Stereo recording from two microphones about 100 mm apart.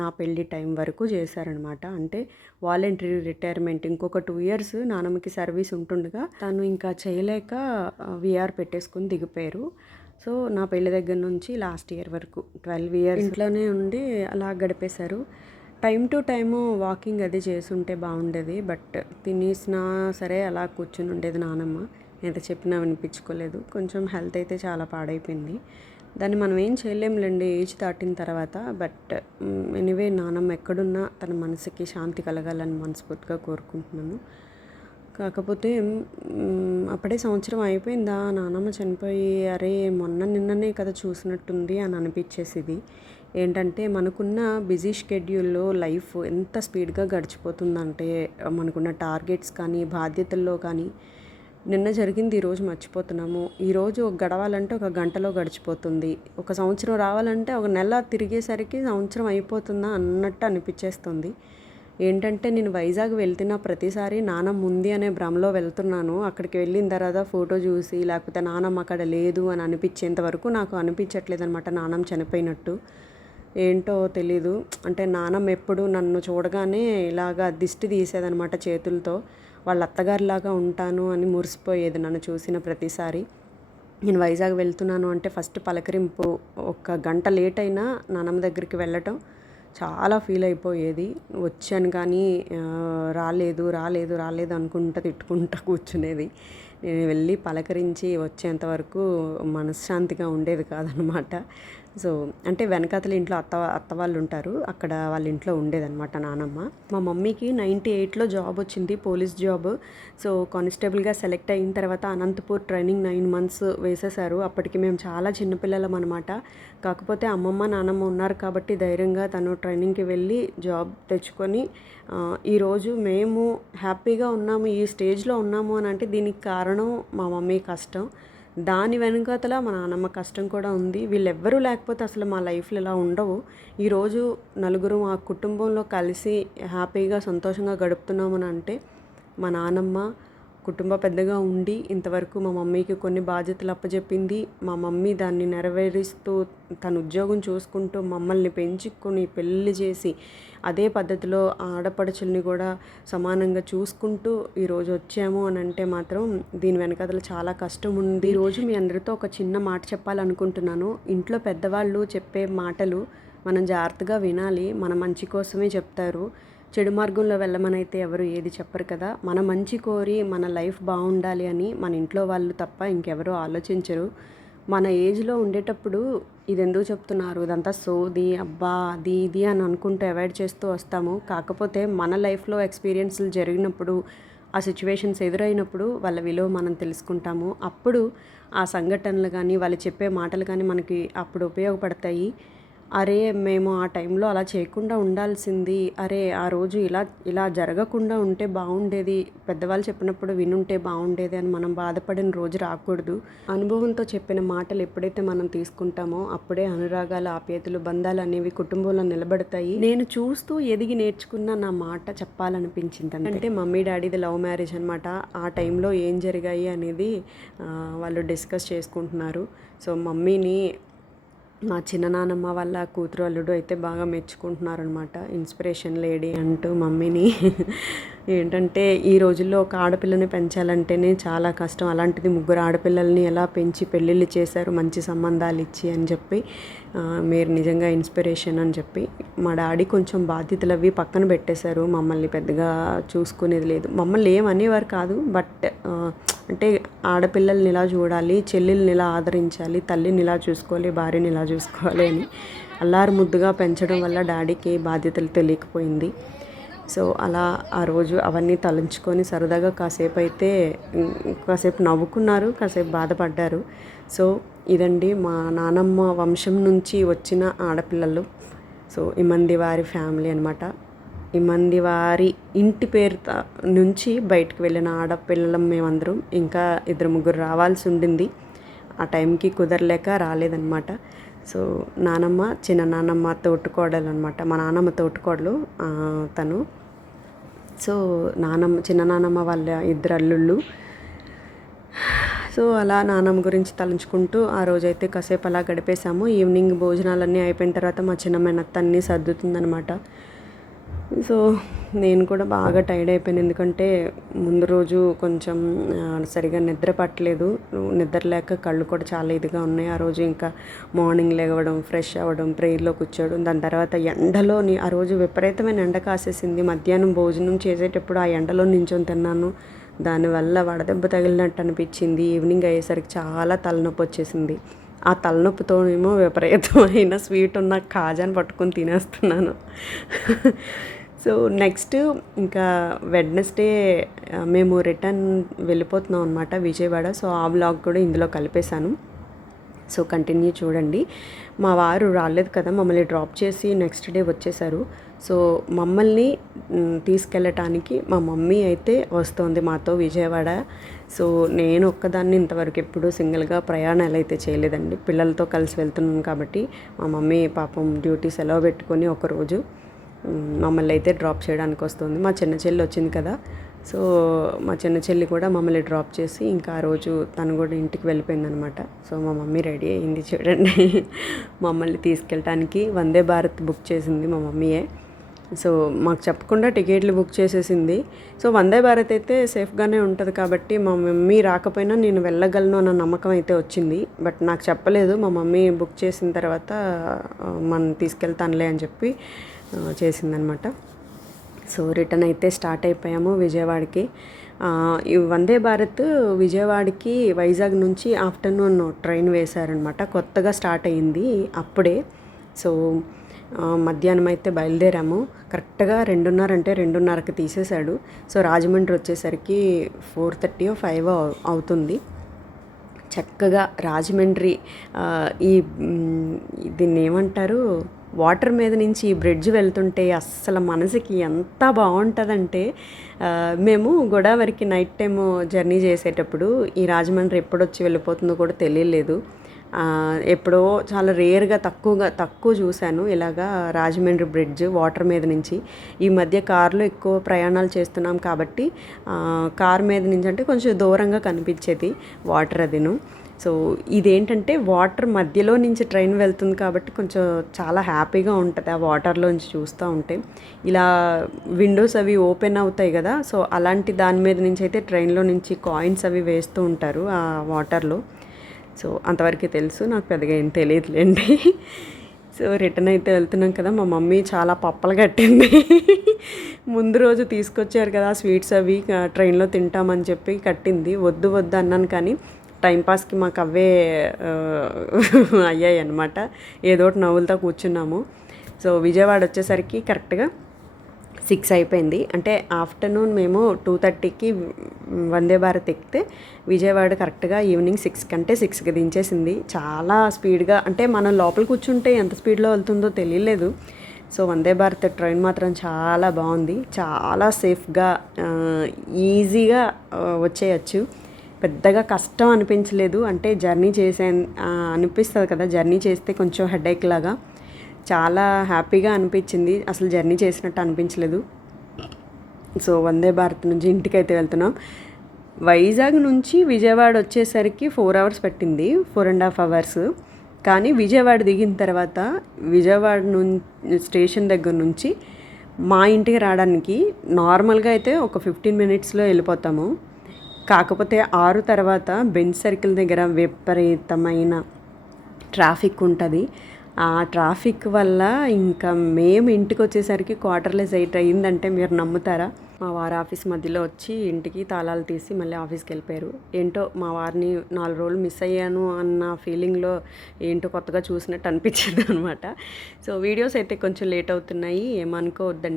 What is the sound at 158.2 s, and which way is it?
Speech, 5° left (ahead or behind).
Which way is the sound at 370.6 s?
10° left (ahead or behind).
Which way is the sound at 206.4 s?
15° left (ahead or behind).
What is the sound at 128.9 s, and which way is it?
A woman's voice, 5° right (ahead or behind).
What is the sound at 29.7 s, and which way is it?
Speech, 5° right (ahead or behind).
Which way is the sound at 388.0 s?
5° left (ahead or behind).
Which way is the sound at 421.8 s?
10° right (ahead or behind).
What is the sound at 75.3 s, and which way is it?
Speech, 10° right (ahead or behind).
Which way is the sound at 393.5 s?
5° right (ahead or behind).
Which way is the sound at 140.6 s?
5° left (ahead or behind).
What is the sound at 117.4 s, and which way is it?
A woman's voice, centre (ahead or behind).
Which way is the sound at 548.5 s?
20° right (ahead or behind).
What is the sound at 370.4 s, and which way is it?
Speech, centre (ahead or behind).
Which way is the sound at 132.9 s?
15° left (ahead or behind).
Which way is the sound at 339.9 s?
Centre (ahead or behind).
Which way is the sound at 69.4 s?
10° right (ahead or behind).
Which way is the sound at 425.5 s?
Centre (ahead or behind).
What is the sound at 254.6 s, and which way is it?
Speech, centre (ahead or behind).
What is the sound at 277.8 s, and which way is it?
Speech, centre (ahead or behind).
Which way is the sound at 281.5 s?
5° left (ahead or behind).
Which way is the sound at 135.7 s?
5° left (ahead or behind).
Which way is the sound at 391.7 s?
10° left (ahead or behind).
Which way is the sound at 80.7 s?
Centre (ahead or behind).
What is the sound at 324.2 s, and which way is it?
Speech, 10° left (ahead or behind).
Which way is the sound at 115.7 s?
Centre (ahead or behind).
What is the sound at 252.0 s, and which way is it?
A woman's voice, 5° right (ahead or behind).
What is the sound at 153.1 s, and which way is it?
Speech, centre (ahead or behind).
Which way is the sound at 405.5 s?
Centre (ahead or behind).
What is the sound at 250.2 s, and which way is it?
Speech, 15° left (ahead or behind).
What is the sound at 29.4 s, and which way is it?
Speech, 15° right (ahead or behind).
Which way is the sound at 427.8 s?
Centre (ahead or behind).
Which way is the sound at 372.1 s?
10° left (ahead or behind).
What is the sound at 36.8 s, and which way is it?
Speech, centre (ahead or behind).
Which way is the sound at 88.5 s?
Centre (ahead or behind).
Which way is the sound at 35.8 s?
20° right (ahead or behind).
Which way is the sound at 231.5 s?
5° left (ahead or behind).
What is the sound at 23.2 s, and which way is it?
Speech, centre (ahead or behind).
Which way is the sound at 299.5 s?
Centre (ahead or behind).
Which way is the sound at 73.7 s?
5° right (ahead or behind).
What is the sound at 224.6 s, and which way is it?
Speech, 10° right (ahead or behind).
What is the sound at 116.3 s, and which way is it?
A woman's voice, 10° left (ahead or behind).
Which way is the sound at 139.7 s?
10° right (ahead or behind).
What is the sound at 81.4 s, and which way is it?
Speech, centre (ahead or behind).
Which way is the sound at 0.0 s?
10° right (ahead or behind).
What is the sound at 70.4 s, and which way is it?
A woman's voice, 10° right (ahead or behind).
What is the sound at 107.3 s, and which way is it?
A woman's voice, 10° left (ahead or behind).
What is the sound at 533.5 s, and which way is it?
A woman's voice, 15° left (ahead or behind).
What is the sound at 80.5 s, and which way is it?
A woman's voice, 15° right (ahead or behind).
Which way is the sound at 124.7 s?
10° left (ahead or behind).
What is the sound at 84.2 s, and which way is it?
A woman's voice, centre (ahead or behind).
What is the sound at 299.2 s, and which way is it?
A woman's voice, 20° right (ahead or behind).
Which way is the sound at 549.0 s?
5° right (ahead or behind).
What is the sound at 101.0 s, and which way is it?
A woman's voice, 10° right (ahead or behind).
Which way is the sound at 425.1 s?
10° right (ahead or behind).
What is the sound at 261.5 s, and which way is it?
Speech, 10° left (ahead or behind).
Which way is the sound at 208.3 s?
10° left (ahead or behind).